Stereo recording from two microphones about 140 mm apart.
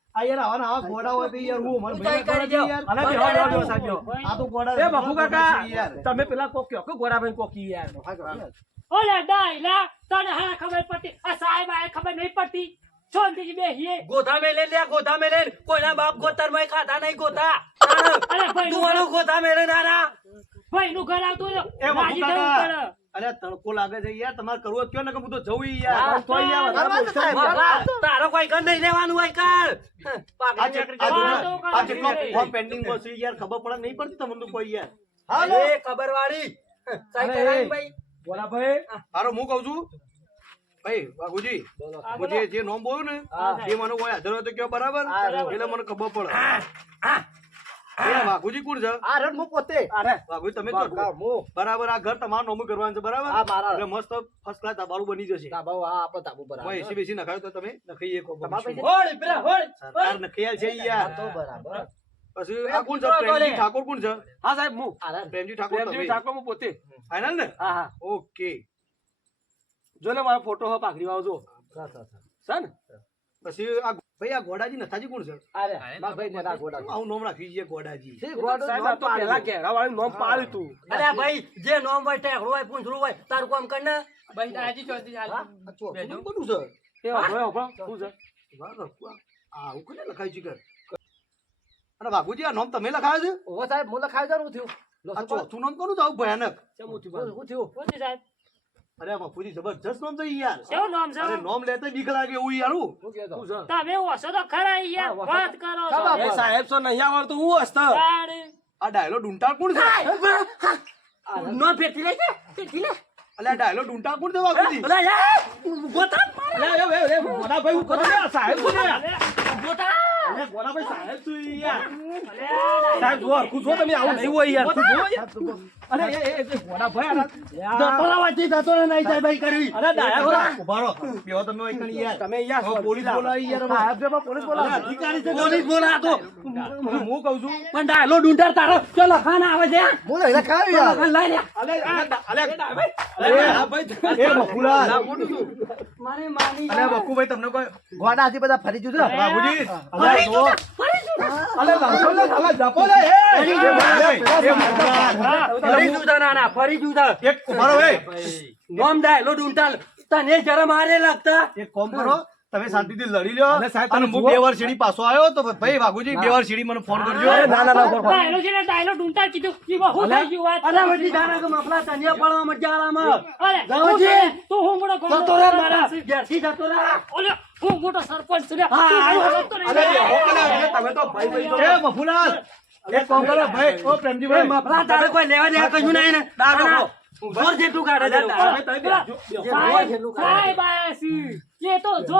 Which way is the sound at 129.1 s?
5° left (ahead or behind).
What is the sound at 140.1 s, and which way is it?
Speech, 20° right (ahead or behind).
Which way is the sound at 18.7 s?
15° right (ahead or behind).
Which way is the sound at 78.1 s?
10° right (ahead or behind).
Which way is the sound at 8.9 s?
5° left (ahead or behind).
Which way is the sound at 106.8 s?
35° right (ahead or behind).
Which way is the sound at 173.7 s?
15° right (ahead or behind).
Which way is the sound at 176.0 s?
10° right (ahead or behind).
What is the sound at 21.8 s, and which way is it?
A man's voice, centre (ahead or behind).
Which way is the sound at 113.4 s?
Centre (ahead or behind).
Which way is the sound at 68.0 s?
10° left (ahead or behind).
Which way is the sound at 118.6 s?
15° left (ahead or behind).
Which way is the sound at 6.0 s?
15° right (ahead or behind).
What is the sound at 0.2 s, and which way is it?
A man's voice, centre (ahead or behind).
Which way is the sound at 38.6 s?
5° right (ahead or behind).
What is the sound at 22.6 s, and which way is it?
Speech, 10° right (ahead or behind).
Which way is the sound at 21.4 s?
10° right (ahead or behind).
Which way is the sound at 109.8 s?
20° right (ahead or behind).